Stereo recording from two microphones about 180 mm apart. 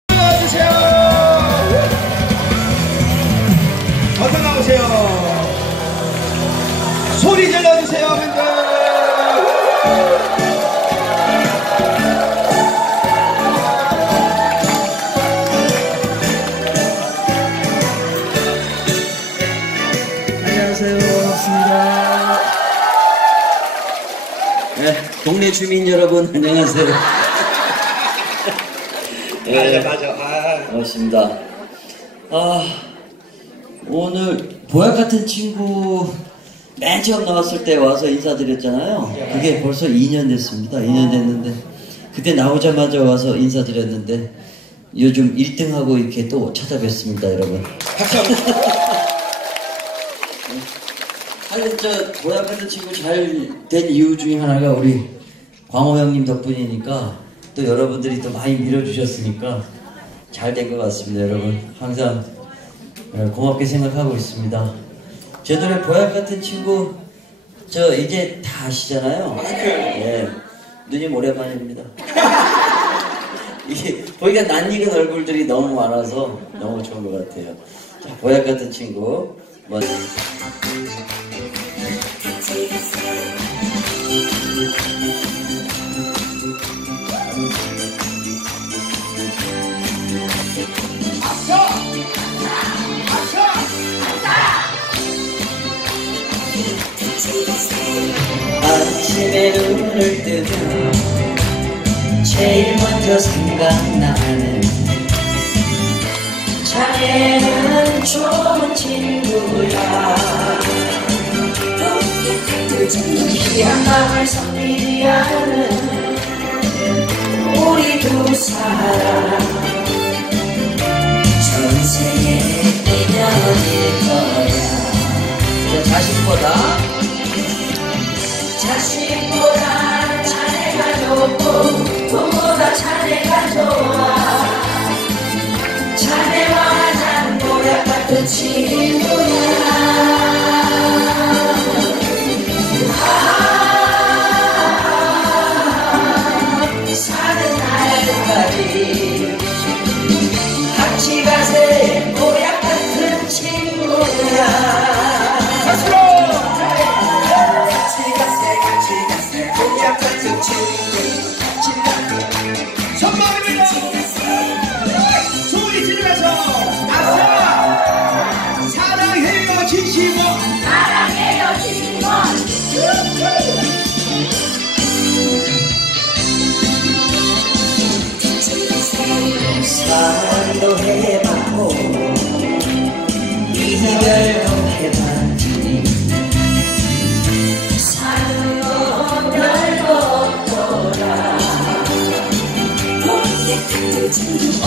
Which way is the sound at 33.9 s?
40° right (ahead or behind).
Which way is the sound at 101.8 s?
Centre (ahead or behind).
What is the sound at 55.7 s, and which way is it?
A man's voice, 35° right (ahead or behind).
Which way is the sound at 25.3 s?
65° right (ahead or behind).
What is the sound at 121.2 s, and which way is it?
Music, centre (ahead or behind).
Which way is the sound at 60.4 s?
35° right (ahead or behind).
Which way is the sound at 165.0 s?
70° right (ahead or behind).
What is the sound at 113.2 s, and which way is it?
Music, centre (ahead or behind).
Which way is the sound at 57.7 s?
35° right (ahead or behind).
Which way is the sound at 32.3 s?
50° right (ahead or behind).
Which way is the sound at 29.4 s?
50° right (ahead or behind).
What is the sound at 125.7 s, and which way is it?
Music, centre (ahead or behind).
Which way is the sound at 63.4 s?
35° right (ahead or behind).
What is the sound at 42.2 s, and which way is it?
A man's voice, 45° right (ahead or behind).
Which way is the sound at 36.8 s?
40° right (ahead or behind).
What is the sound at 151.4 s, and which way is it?
Music, centre (ahead or behind).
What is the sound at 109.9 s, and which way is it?
Music, centre (ahead or behind).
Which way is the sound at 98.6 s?
Centre (ahead or behind).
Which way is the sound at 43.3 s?
40° right (ahead or behind).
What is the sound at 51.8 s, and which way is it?
A man's voice, 35° right (ahead or behind).